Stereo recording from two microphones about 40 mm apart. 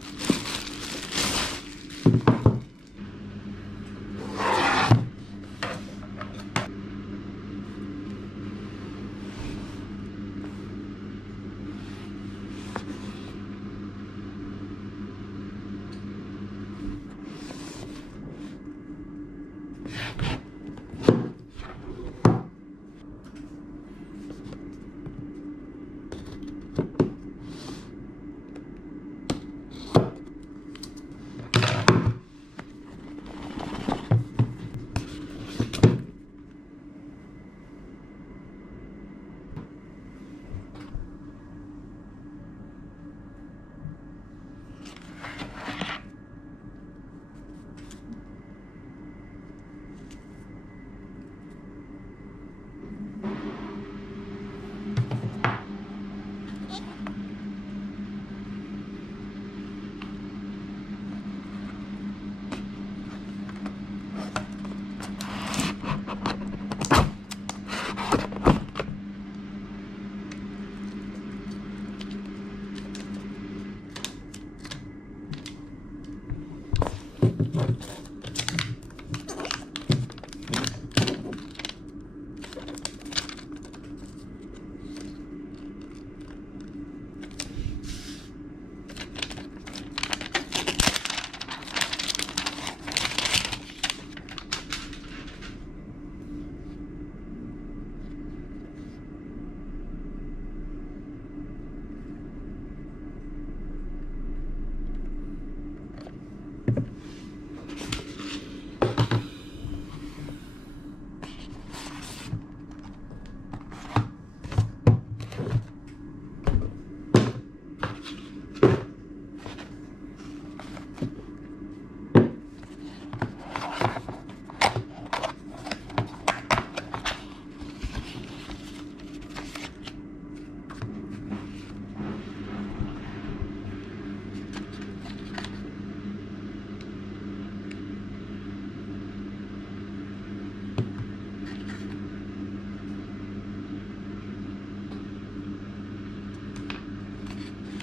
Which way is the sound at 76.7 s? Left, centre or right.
Left.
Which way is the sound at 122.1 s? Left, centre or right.
Left.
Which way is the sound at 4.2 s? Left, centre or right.
Centre.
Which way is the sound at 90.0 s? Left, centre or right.
Centre.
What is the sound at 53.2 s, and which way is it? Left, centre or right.
Music, centre.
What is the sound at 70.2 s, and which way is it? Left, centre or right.
Vehicle, centre.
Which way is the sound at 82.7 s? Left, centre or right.
Left.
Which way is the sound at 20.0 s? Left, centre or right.
Centre.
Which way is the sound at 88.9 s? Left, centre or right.
Left.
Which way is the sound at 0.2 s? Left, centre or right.
Centre.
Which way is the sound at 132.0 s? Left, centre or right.
Centre.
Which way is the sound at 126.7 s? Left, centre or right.
Centre.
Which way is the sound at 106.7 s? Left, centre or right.
Left.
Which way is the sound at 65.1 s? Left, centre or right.
Centre.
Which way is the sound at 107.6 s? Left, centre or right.
Centre.